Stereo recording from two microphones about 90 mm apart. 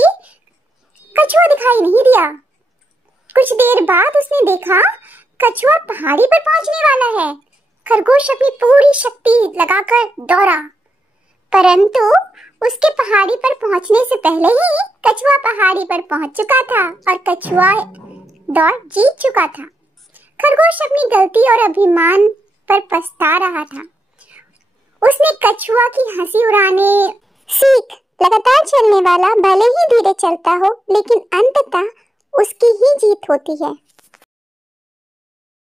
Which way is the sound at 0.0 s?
15° right (ahead or behind).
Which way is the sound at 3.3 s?
20° right (ahead or behind).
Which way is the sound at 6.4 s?
10° right (ahead or behind).